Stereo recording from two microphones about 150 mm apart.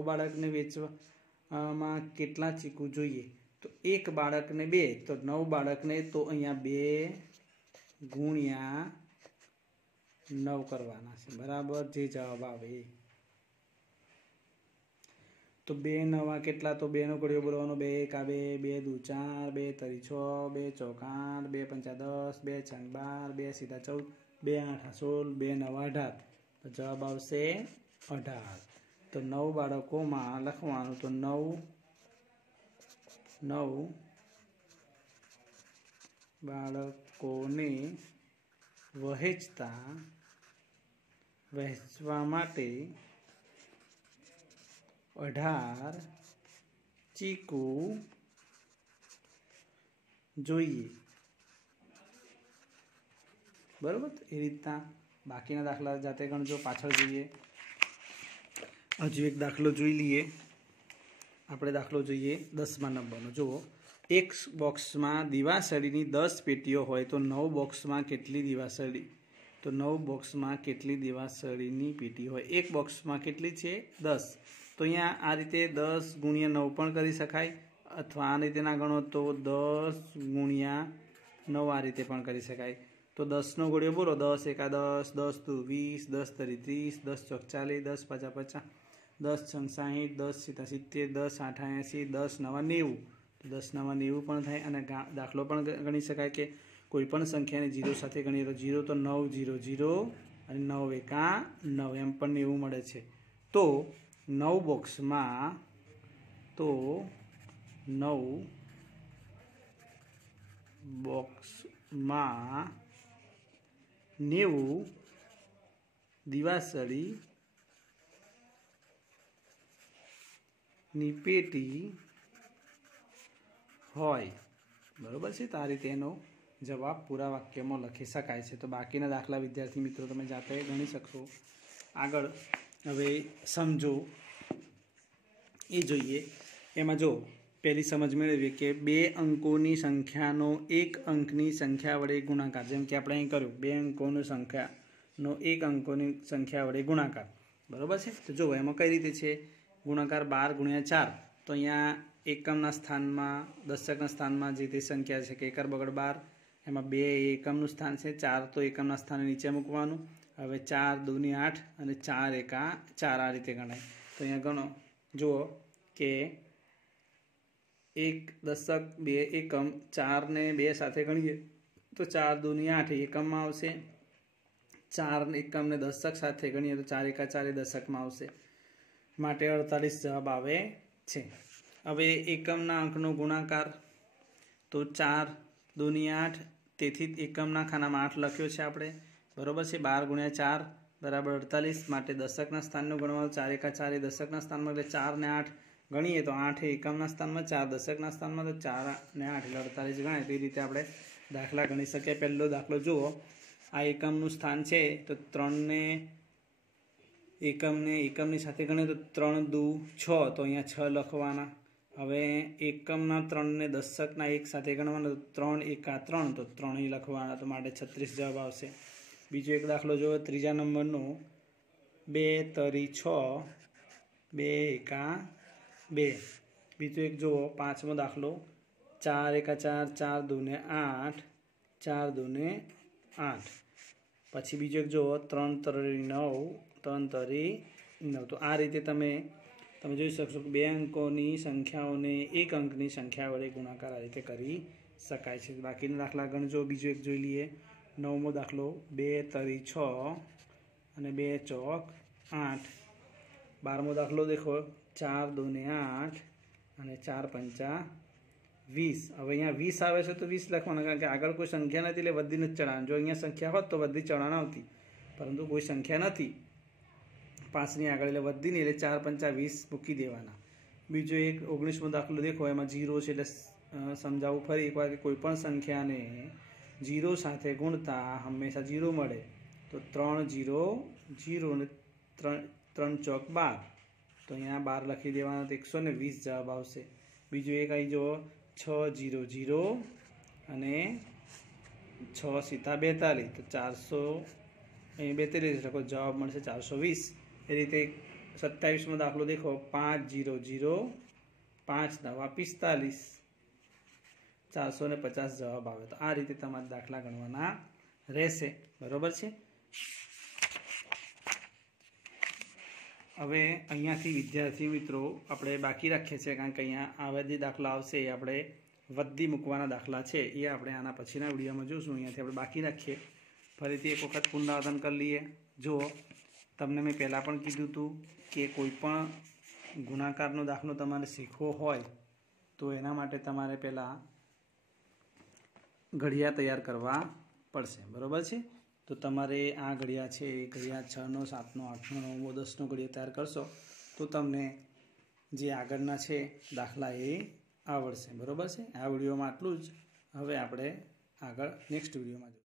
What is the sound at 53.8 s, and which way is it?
Speech, 25° right (ahead or behind).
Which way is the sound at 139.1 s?
35° right (ahead or behind).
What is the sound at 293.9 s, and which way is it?
Speech, 15° right (ahead or behind).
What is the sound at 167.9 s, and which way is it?
Speech, 25° right (ahead or behind).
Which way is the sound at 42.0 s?
20° right (ahead or behind).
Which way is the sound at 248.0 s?
15° right (ahead or behind).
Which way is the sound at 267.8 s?
25° right (ahead or behind).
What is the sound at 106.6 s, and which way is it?
A man's voice, 20° right (ahead or behind).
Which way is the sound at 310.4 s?
30° left (ahead or behind).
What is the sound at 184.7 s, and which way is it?
Speech, 20° right (ahead or behind).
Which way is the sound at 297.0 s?
35° right (ahead or behind).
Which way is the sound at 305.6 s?
30° right (ahead or behind).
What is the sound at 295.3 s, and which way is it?
Speech, 30° right (ahead or behind).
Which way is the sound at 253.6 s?
25° right (ahead or behind).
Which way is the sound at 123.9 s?
20° right (ahead or behind).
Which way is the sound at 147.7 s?
25° right (ahead or behind).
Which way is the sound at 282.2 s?
25° right (ahead or behind).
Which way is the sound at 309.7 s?
45° left (ahead or behind).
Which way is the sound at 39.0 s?
25° right (ahead or behind).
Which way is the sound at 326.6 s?
15° right (ahead or behind).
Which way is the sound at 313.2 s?
25° right (ahead or behind).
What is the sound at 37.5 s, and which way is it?
Speech, 25° right (ahead or behind).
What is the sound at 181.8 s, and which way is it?
Speech, 20° right (ahead or behind).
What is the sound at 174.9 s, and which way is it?
Speech, 30° right (ahead or behind).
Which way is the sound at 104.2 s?
20° right (ahead or behind).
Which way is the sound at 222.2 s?
30° right (ahead or behind).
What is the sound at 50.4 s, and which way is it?
Speech, 25° right (ahead or behind).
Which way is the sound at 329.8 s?
20° right (ahead or behind).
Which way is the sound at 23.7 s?
35° right (ahead or behind).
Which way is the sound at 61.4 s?
20° right (ahead or behind).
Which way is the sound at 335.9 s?
15° right (ahead or behind).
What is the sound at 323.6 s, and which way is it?
Speech, 15° right (ahead or behind).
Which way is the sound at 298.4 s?
35° right (ahead or behind).